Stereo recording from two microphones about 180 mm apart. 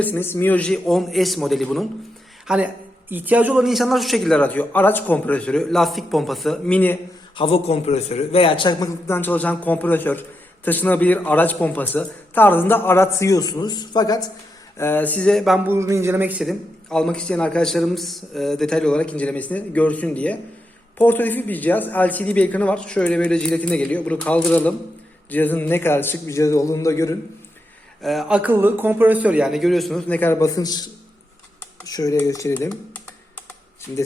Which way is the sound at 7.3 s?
30° left (ahead or behind).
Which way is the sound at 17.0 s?
5° left (ahead or behind).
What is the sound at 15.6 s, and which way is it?
Speech, 15° right (ahead or behind).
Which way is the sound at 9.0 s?
10° left (ahead or behind).